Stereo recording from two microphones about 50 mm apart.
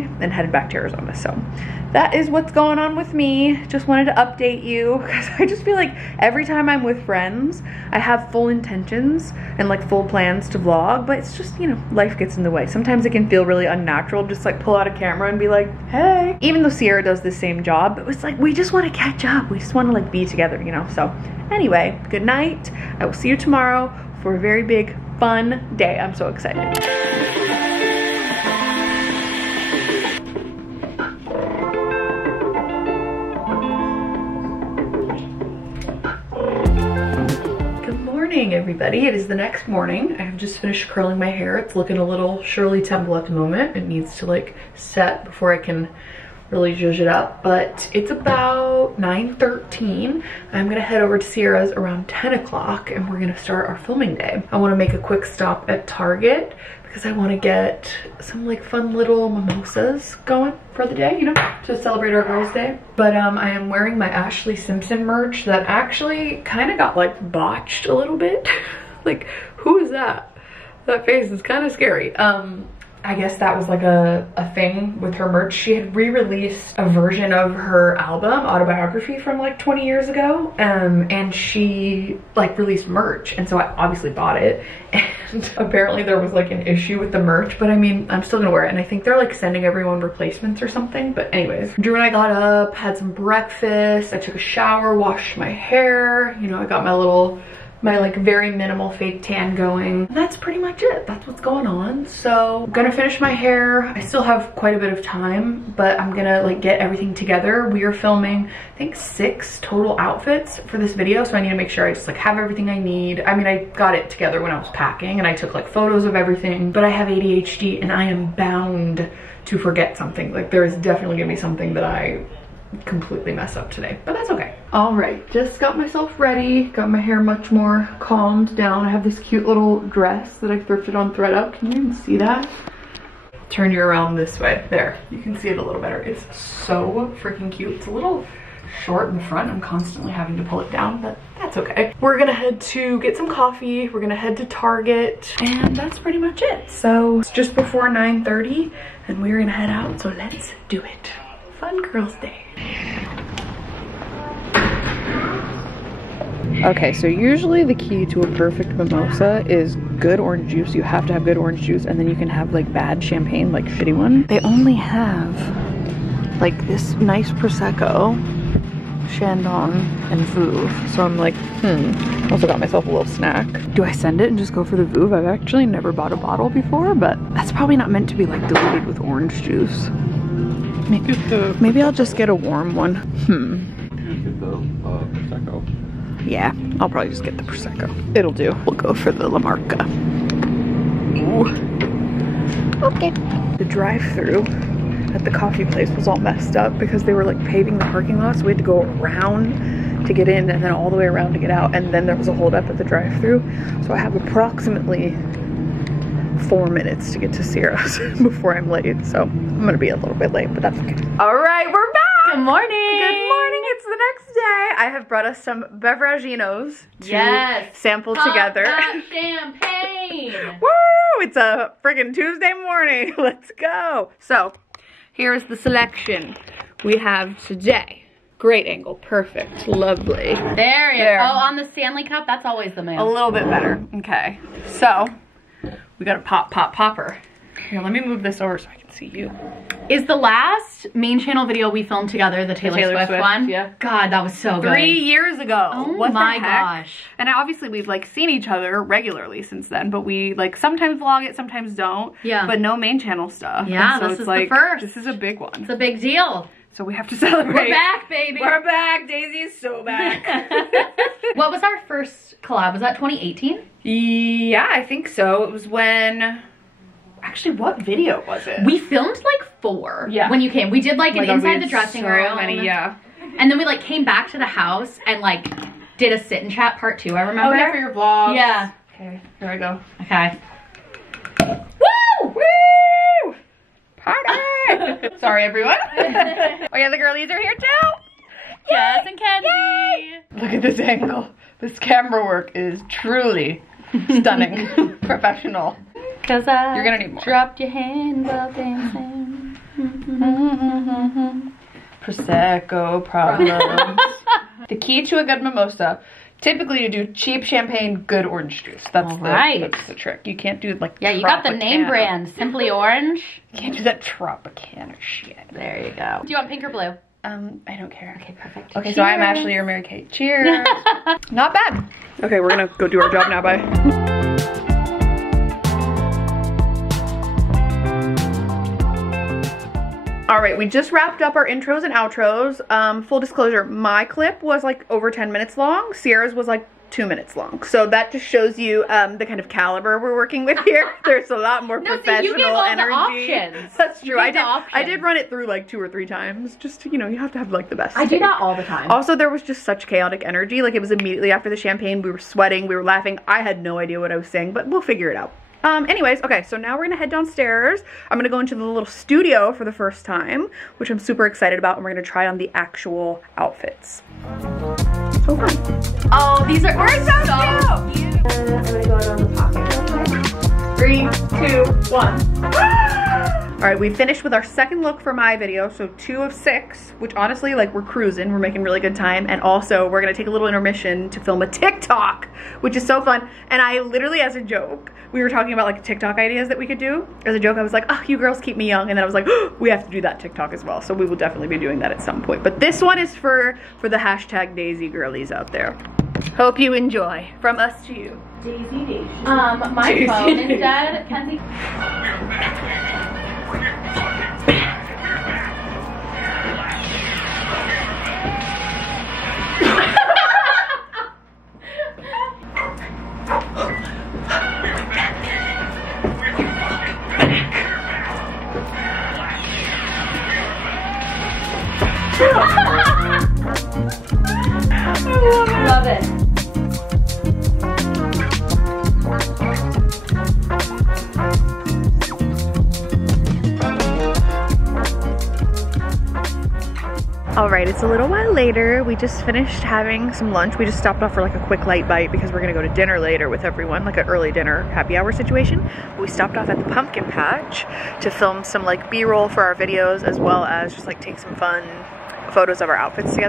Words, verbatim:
then headed back to Arizona. So that is what's going on with me. Just wanted to update you because I just feel like every time I'm with friends, I have full intentions and like full plans to vlog, but it's just, you know, life gets in the way. Sometimes it can feel really unnatural, just like pull out a camera and be like, hey. Even though Sierra does the same job, it was like, we just want to catch up. We just want to like be together, you know? So anyway, good night. I will see you tomorrow for a very big, fun day. I'm so excited. Everybody, it is the next morning. I have just finished curling my hair. It's looking a little Shirley Temple at the moment. It needs to like set before I can really zhuzh it up, but it's about nine thirteen. I'm gonna head over to Sierra's around ten o'clock and we're gonna start our filming day. I want to make a quick stop at Target because I want to get some like fun little mimosas going for the day, you know, to celebrate our girls' day. But um, I am wearing my Ashley Simpson merch that actually kind of got like botched a little bit. Like, who is that? That face is kind of scary. Um, I guess that was like a, a thing with her merch. She had re-released a version of her album, Autobiography, from like twenty years ago. Um, and she like released merch. And so I obviously bought it. And apparently there was like an issue with the merch, but I mean, I'm still gonna wear it. And I think they're like sending everyone replacements or something. But anyways, Drew and I got up, had some breakfast. I took a shower, washed my hair. You know, I got my little my like very minimal fake tan going. And that's pretty much it. That's what's going on. So I'm gonna finish my hair. I still have quite a bit of time, but I'm gonna like get everything together. We are filming, I think, six total outfits for this video. So I need to make sure I just like have everything I need. I mean, I got it together when I was packing and I took like photos of everything, but I have A D H D and I am bound to forget something. Like there is definitely gonna be something that I completely mess up today, but that's okay. All right, just got myself ready, got my hair much more calmed down. I have this cute little dress that I thrifted on ThredUp. Can you even see that? Turn you around this way. There, you can see it a little better. It's so freaking cute. It's a little short in the front. I'm constantly having to pull it down, but that's okay. We're gonna head to get some coffee. We're gonna head to Target, and that's pretty much it. So it's just before nine thirty, and we're gonna head out, so let's do it. Fun girls' day. Okay, so usually the key to a perfect mimosa is good orange juice. You have to have good orange juice, and then you can have like bad champagne, like shitty one. They only have like this nice Prosecco, Chandon, and Veuve. So I'm like, hmm. Also got myself a little snack. Do I send it and just go for the Veuve? I've actually never bought a bottle before, but that's probably not meant to be like diluted with orange juice. Maybe, maybe I'll just get a warm one. Hmm. Get the uh, Prosecco. Yeah, I'll probably just get the Prosecco. It'll do. We'll go for the La Marca. Ooh. Okay. The drive-thru at the coffee place was all messed up because they were like paving the parking lot, so we had to go around to get in and then all the way around to get out, and then there was a holdup at the drive-thru. So I have approximately four minutes to get to Sierra's before I'm late, so I'm gonna be a little bit late, but that's okay. All right, we're back. Good morning. Good morning. It's the next day. I have brought us some Beveraginos to yes. sample Pop together. Champagne. Woo! It's a friggin' Tuesday morning. Let's go. So here's the selection we have today. Great angle, perfect, lovely. There you go. Oh, on the Stanley Cup, that's always the man. A little bit better. Okay, so we got a pop, pop, popper. Here, let me move this over so I can see you. Is the last main channel video we filmed together the Taylor, the Taylor Swift, Swift one? Yeah. God, that was so good. Three years ago. Oh what my gosh. And obviously we've like seen each other regularly since then, but we like sometimes vlog it, sometimes don't. Yeah. But no main channel stuff. Yeah, so this it's is like, the first. This is a big one. It's a big deal. So we have to celebrate. We're back, baby. We're back. Daisy is so back. What was our first collab? Was that twenty eighteen? Yeah, I think so. It was when... Actually, what video was it? We filmed like four yeah. when you came. We did like an oh inside the dressing so room. Many, yeah. And then we like came back to the house and like did a sit and chat part two, I remember. Oh yeah, for your vlogs. Yeah. Okay, here I go. Okay. Woo! Woo! Party! Sorry, everyone. Oh yeah, the girlies are here too. Jess and Kenzie. Yay! Look at this angle. This camera work is truly stunning. Professional. Cause I You're gonna need more. dropped your hand while dancing. Mm-hmm. Prosecco problems. The key to a good mimosa, typically you do cheap champagne, good orange juice. That's, the, right. that's the trick. You can't do like Yeah, you got the name brand, Simply Orange. You can't do that Tropicana shit. There you go. Do you want pink or blue? Um, I don't care. Okay, perfect. Okay, Cheers. So I'm Ashley, you're Mary Kate. Cheers. Not bad. Okay, we're gonna go do our job now, bye. All right, we just wrapped up our intros and outros. Um, full disclosure, my clip was like over ten minutes long. Sierra's was like two minutes long. So that just shows you um, the kind of caliber we're working with here. There's a lot more no, professional see, you gave all energy. The options. That's true. I did, I did run it through like two or three times. Just to, you know, you have to have like the best. I take. do that all the time. Also, there was just such chaotic energy. Like it was immediately after the champagne. We were sweating. We were laughing. I had no idea what I was saying, but we'll figure it out. Um, anyways, okay, so now we're gonna head downstairs. I'm gonna go into the little studio for the first time, which I'm super excited about, and we're gonna try on the actual outfits. So fun. Oh, these are, we're so, so cute. cute. And I'm gonna go around the pocket. Three, two, one. All right, we finished with our second look for my video, so two of six, which honestly, like, we're cruising, we're making really good time, and also we're gonna take a little intermission to film a TikTok, which is so fun. And I literally, as a joke, we were talking about like TikTok ideas that we could do. As a joke, I was like, oh, you girls keep me young, and then I was like, oh, we have to do that TikTok as well, so we will definitely be doing that at some point. But this one is for, for the hashtag Daisy girlies out there. Hope you enjoy. From us to you. Daisy Daisy. Um, my Daisy. phone is dead, Kenzie. I love it. All right, it's a little while later. We just finished having some lunch. We just stopped off for like a quick light bite because we're gonna go to dinner later with everyone, like an early dinner happy hour situation. We stopped off at the pumpkin patch to film some like B-roll for our videos, as well as just like take some fun photos of our outfits together.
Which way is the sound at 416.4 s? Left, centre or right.
Right.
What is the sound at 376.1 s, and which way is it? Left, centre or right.
A woman's voice, centre.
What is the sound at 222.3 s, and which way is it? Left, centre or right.
Speech, left.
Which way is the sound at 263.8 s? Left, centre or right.
Left.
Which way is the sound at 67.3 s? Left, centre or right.
Left.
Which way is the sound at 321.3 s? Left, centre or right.
Left.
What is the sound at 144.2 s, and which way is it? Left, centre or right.
Speech, left.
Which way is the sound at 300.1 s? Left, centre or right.
Left.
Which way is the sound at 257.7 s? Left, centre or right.
Right.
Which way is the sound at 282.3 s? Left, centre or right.
Centre.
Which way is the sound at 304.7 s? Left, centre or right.
Left.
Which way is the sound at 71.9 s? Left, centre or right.
Left.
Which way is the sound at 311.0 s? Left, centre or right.
Right.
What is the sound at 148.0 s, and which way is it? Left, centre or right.
A woman's voice, right.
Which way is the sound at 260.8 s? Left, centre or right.
Left.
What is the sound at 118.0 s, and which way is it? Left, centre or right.
Speech, left.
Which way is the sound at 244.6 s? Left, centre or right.
Left.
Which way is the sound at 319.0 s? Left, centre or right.
Left.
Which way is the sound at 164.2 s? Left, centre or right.
Centre.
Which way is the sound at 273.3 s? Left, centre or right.
Right.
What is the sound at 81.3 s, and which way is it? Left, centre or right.
Speech, left.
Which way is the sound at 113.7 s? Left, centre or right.
Left.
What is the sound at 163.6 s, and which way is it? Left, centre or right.
Speech, left.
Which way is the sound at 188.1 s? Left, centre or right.
Left.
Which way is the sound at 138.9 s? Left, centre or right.
Centre.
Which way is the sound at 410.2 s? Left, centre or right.
Right.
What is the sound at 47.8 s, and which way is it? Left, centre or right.
Speech, left.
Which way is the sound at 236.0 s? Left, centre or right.
Centre.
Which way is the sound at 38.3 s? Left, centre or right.
Left.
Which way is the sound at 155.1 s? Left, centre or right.
Left.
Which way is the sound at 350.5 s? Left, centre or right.
Centre.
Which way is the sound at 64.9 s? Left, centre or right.
Centre.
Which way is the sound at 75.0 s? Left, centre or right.
Left.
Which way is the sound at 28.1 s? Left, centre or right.
Right.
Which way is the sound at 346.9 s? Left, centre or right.
Centre.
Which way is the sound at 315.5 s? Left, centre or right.
Right.